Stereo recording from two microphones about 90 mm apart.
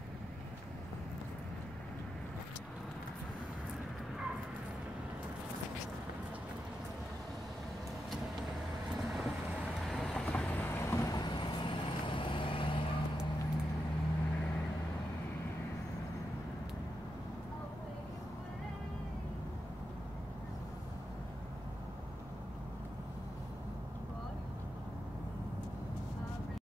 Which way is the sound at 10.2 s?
15° left (ahead or behind).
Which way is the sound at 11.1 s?
60° left (ahead or behind).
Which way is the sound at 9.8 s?
5° left (ahead or behind).